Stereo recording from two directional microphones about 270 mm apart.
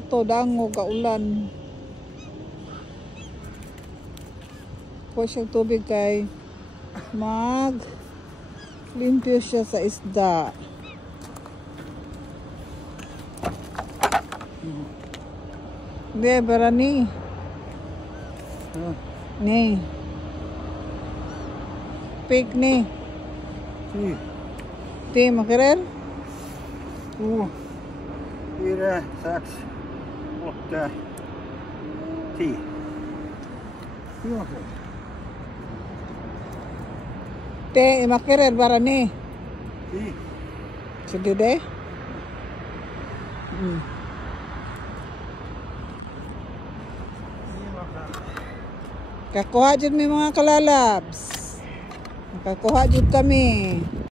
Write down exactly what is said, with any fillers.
To dango kaulan. Kuha siyang tubig kay mag limpyo siya sa isda. Hindi, para ni. Ni. Pig ni. Ti. Ti, makiral? Två, fyra, sex, åtta, tio. Te, makiral para ni. Ti. Sige de. Hmm. Kakuha dyan may mga kalalabs. Kakuha dyan kami.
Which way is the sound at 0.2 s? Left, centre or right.
Centre.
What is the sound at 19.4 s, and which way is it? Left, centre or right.
Speech, centre.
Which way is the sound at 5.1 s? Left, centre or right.
Centre.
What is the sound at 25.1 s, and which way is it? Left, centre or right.
Speech, centre.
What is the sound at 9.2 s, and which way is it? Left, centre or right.
Speech, left.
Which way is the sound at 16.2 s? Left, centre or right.
Centre.